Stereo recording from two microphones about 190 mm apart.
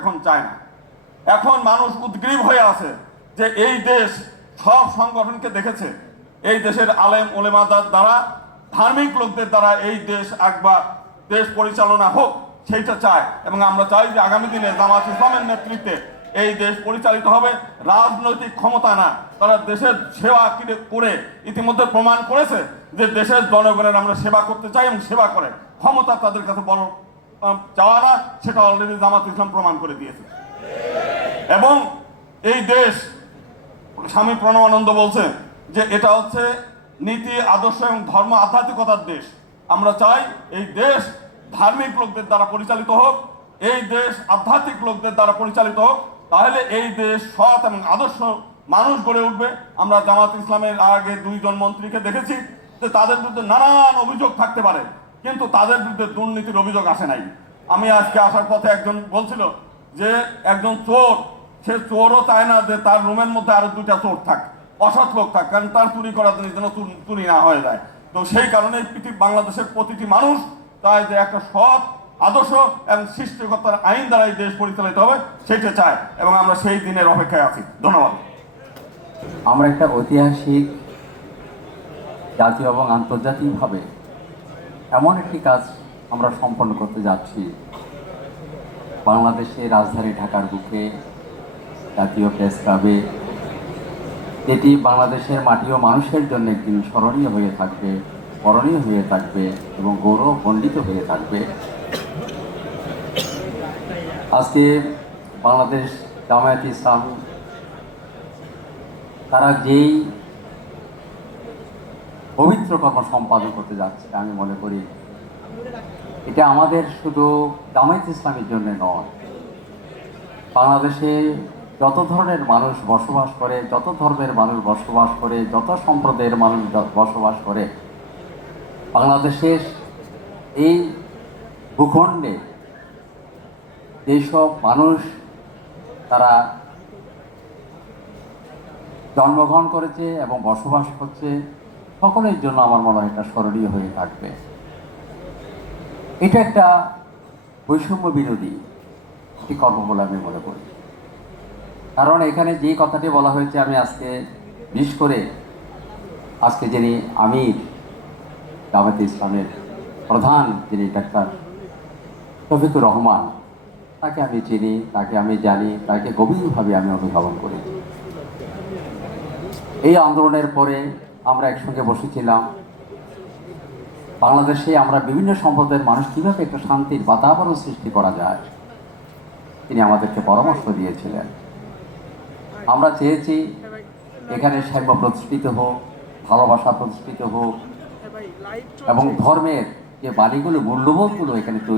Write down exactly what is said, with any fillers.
এখন চায় না। এখন মানুষ উদ্গ্রীব হয়ে আছে যে এই দেশ সব সংগঠনকে দেখেছে, এই দেশের আলেম ওলেমাদের দ্বারা, ধার্মিক লোকদের দ্বারা এই দেশ একবার দেশ পরিচালনা হোক, সেইটা চায়। এবং আমরা চাই যে আগামী দিনে জামাত ইসলামের নেতৃত্বে এই দেশ পরিচালিত হবে। রাজনৈতিক ক্ষমতা না, তারা দেশের সেবা করে ইতিমধ্যে প্রমাণ করেছে যে দেশের জনগণের আমরা সেবা করতে চাই এবং সেবা করে। ক্ষমতা তাদের কাছে বড় চাওয়া না, সেটা অলরেডি জামাত ইসলাম প্রমাণ করে দিয়েছে। এবং এই দেশ, স্বামী প্রণবানন্দ বলছেন যে এটা হচ্ছে নীতি, আদর্শ এবং ধর্ম আধ্যাত্মিকতার দেশ। আমরা চাই এই দেশ ধার্মিক লোকদের দ্বারা পরিচালিত হোক, এই দেশ আধ্যাত্মিক লোকদের দ্বারা পরিচালিত হোক, তাহলে এই দেশ সৎ এবং আদর্শ মানুষ গড়ে উঠবে। আমরা জামাত ইসলামের আগে দুইজন মন্ত্রীকে দেখেছি যে তাদের বিরুদ্ধে নানান অভিযোগ থাকতে পারে, কিন্তু তাদের বিরুদ্ধে দুর্নীতির অভিযোগ আসে নাই। আমি আজকে আসার পথে একজন বলছিল যে একজন চোর, সে চোরও চায় না যে তার রুমের মধ্যে আরো দুইটা চোর থাক, অসৎ লোক থাক, কারণ তার চুরি করার জন্য যেন চুরি না হয়ে যায়। তো সেই কারণে বাংলাদেশের প্রতিটি মানুষ চায় যে একটা সৎ আদর্শ এবং সৃষ্টিকর্তার আইন দ্বারা এই দেশ পরিচালিত হবে, সেইটা চায় এবং আমরা সেই দিনের অপেক্ষায় আছি। ধন্যবাদ। আমরা একটা ঐতিহাসিক জাতীয় এবং আন্তর্জাতিকভাবে এমন একটি কাজ আমরা সম্পন্ন করতে যাচ্ছি। বাংলাদেশে রাজধানী ঢাকার বুকে জাতীয় প্রেস ক্লাবে, এটি বাংলাদেশের মাটি ও মানুষের জন্য একদিন স্মরণীয় হয়ে থাকবে, স্মরণীয় হয়ে থাকবে এবং গৌরবমণ্ডিত হয়ে থাকবে। আজকে বাংলাদেশ জামায়াতে ইসলাম তারা যেই পবিত্র কর্ম সম্পাদন করতে যাচ্ছে, আমি মনে করি এটা আমাদের শুধু জামায়াতে ইসলামের জন্য নয়, বাংলাদেশে যত ধরনের মানুষ বসবাস করে, যত ধর্মের মানুষ বসবাস করে, যত সম্প্রদায়ের মানুষ বসবাস করে, বাংলাদেশের এই ভূখণ্ডে যেসব মানুষ তারা জন্মগ্রহণ করেছে এবং বসবাস করছে, সকলের জন্য আমার মনে হয় এটা স্মরণীয় হয়ে থাকবে। এটা একটা বৈষম্য বিরোধী একটি কর্ম বলে আমি মনে করি। কারণ এখানে যে কথাটি বলা হয়েছে, আমি আজকে বিশেষ করে আজকে যিনি আমির জামায়াতে ইসলামের প্রধান, যিনি ডাক্তার শফিকুর রহমান, তাকে আমি চিনি, তাকে আমি জানি, তাকে গভীরভাবে আমি অনুধাবন করেছি। এই আন্দোলনের পরে আমরা একসঙ্গে বসেছিলাম, বাংলাদেশে আমরা বিভিন্ন সম্প্রদায়ের মানুষ কীভাবে একটা শান্তির বাতাবরণ সৃষ্টি করা যায়, তিনি আমাদেরকে পরামর্শ দিয়েছিলেন। আমরা চেয়েছি এখানে সাম্য প্রতিষ্ঠিত হোক, ভালোবাসা প্রতিষ্ঠিত হোক এবং ধর্মের যে বাণীগুলো, মূল্যবোধগুলো এখানে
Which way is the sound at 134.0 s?
35° right (ahead or behind).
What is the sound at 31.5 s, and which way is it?
A man's voice, 40° right (ahead or behind).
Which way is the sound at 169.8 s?
35° right (ahead or behind).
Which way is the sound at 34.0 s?
40° right (ahead or behind).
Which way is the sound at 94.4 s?
35° right (ahead or behind).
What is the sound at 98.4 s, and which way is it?
A man's voice, 40° right (ahead or behind).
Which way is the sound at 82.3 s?
40° right (ahead or behind).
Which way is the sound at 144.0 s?
35° right (ahead or behind).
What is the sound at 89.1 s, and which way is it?
A man's voice, 35° right (ahead or behind).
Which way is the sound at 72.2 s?
40° right (ahead or behind).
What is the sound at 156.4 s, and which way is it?
Speech, 35° right (ahead or behind).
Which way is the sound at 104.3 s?
35° right (ahead or behind).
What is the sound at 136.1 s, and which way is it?
A man's voice, 35° right (ahead or behind).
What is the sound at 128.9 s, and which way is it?
A man's voice, 40° right (ahead or behind).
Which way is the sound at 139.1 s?
35° right (ahead or behind).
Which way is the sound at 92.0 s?
35° right (ahead or behind).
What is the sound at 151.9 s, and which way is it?
Speech, 40° right (ahead or behind).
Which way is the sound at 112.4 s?
35° right (ahead or behind).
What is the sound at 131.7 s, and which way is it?
A man's voice, 35° right (ahead or behind).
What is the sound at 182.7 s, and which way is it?
A man's voice, 35° right (ahead or behind).